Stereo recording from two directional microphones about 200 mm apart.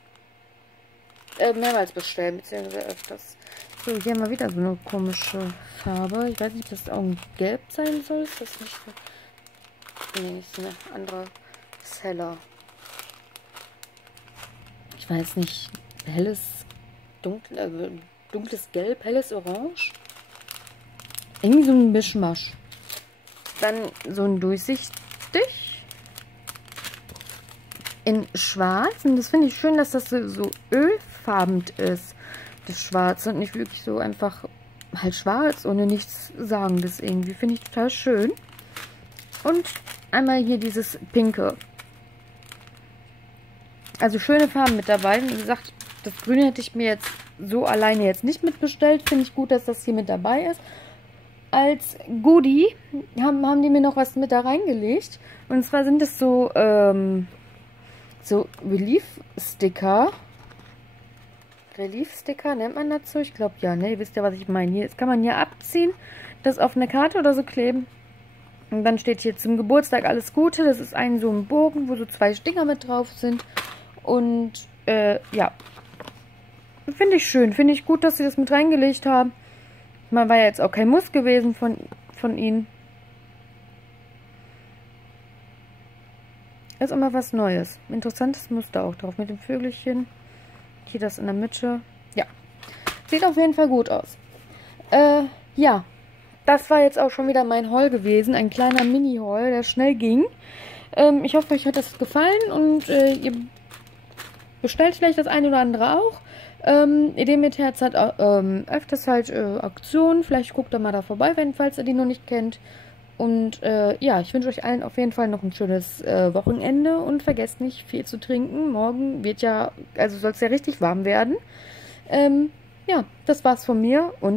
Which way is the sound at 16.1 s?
25° left (ahead or behind).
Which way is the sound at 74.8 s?
10° left (ahead or behind).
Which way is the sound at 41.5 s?
5° left (ahead or behind).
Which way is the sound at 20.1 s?
10° left (ahead or behind).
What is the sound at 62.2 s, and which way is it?
Speech, 15° left (ahead or behind).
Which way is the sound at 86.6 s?
15° left (ahead or behind).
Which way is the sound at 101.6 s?
25° left (ahead or behind).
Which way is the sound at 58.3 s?
15° left (ahead or behind).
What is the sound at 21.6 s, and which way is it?
Speech, 30° left (ahead or behind).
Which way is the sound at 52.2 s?
5° right (ahead or behind).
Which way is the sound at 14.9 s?
25° left (ahead or behind).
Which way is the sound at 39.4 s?
10° left (ahead or behind).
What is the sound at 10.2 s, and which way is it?
Speech, 25° left (ahead or behind).